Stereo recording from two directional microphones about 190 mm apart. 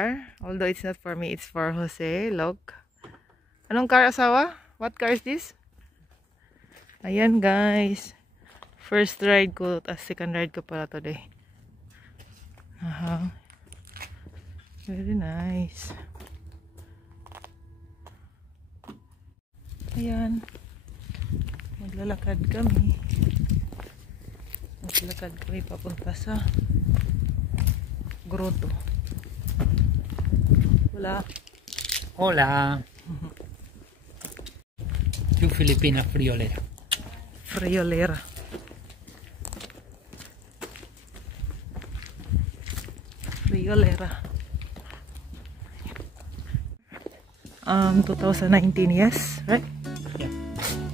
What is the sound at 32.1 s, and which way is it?
Speech, 20° right (ahead or behind).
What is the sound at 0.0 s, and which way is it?
Speech, 5° left (ahead or behind).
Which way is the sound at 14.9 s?
10° right (ahead or behind).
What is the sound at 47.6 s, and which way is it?
Speech, 20° right (ahead or behind).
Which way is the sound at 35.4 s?
55° right (ahead or behind).